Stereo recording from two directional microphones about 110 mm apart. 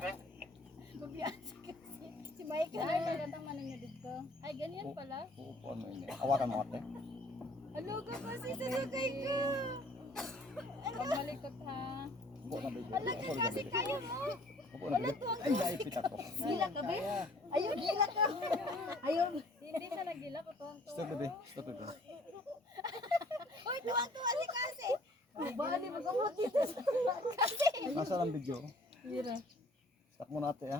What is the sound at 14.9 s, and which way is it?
Music, 30° right (ahead or behind).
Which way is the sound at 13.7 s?
30° right (ahead or behind).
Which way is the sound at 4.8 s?
40° right (ahead or behind).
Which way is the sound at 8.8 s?
35° right (ahead or behind).